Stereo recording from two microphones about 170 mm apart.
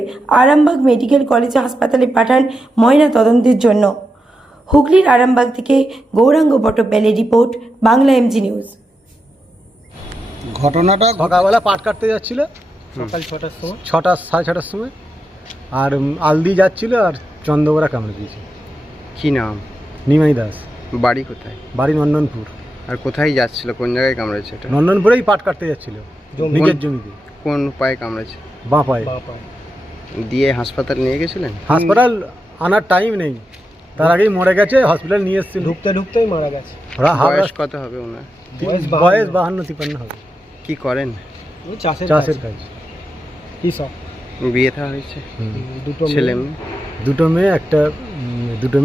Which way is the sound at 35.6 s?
25° left (ahead or behind).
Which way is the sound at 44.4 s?
5° left (ahead or behind).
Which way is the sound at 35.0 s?
5° left (ahead or behind).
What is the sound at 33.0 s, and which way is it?
Speech, 10° left (ahead or behind).